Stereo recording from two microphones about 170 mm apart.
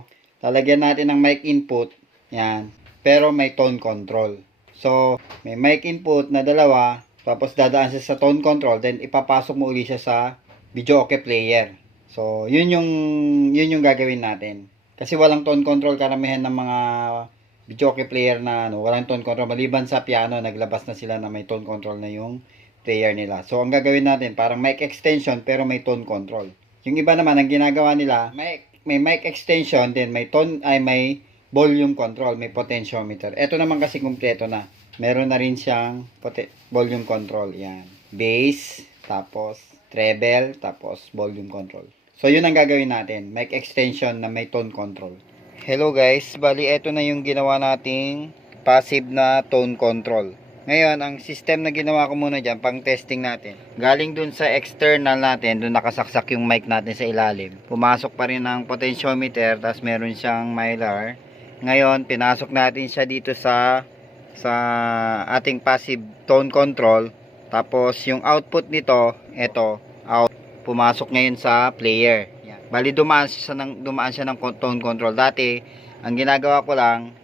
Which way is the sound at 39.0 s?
40° right (ahead or behind).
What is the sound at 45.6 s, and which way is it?
Speech, 5° left (ahead or behind).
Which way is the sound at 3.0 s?
55° right (ahead or behind).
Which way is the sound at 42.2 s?
50° right (ahead or behind).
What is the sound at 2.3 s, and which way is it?
Speech, 40° right (ahead or behind).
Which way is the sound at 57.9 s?
Centre (ahead or behind).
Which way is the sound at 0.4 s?
45° right (ahead or behind).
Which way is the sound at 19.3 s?
40° right (ahead or behind).